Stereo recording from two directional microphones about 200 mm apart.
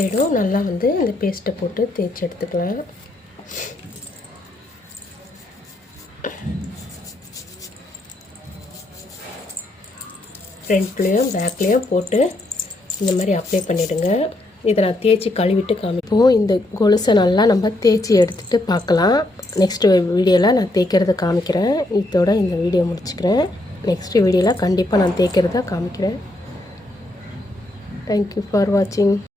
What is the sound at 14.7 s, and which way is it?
A woman's voice, 30° left (ahead or behind).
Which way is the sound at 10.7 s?
45° left (ahead or behind).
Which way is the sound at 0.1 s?
40° left (ahead or behind).